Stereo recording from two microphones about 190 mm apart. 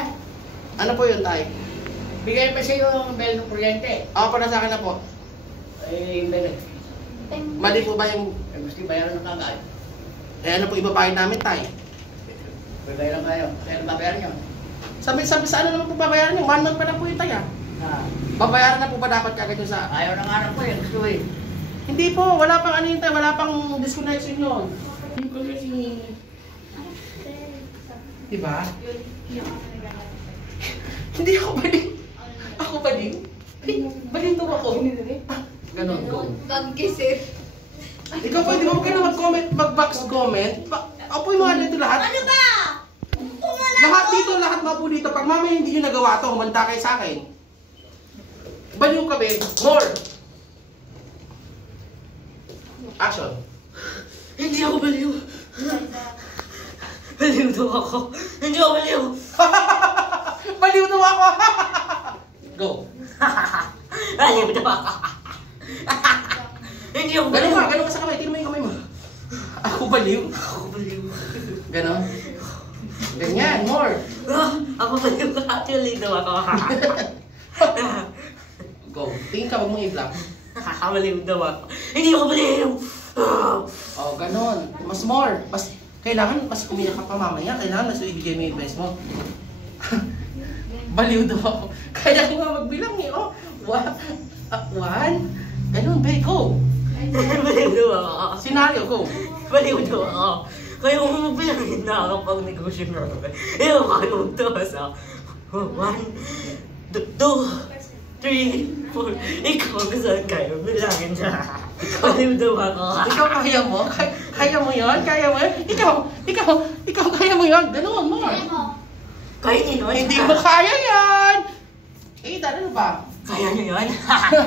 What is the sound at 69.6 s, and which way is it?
A woman's voice, 15° left (ahead or behind).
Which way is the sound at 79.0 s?
10° left (ahead or behind).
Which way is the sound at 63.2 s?
15° right (ahead or behind).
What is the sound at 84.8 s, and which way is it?
Speech, 15° left (ahead or behind).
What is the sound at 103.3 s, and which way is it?
A man's voice, 15° right (ahead or behind).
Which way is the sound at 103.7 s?
10° right (ahead or behind).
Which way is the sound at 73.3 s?
10° left (ahead or behind).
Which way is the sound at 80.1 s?
15° right (ahead or behind).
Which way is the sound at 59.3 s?
15° left (ahead or behind).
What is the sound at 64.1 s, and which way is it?
Speech, 15° right (ahead or behind).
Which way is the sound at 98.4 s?
10° left (ahead or behind).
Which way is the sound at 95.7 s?
5° left (ahead or behind).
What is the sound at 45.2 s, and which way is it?
A woman's voice, 15° left (ahead or behind).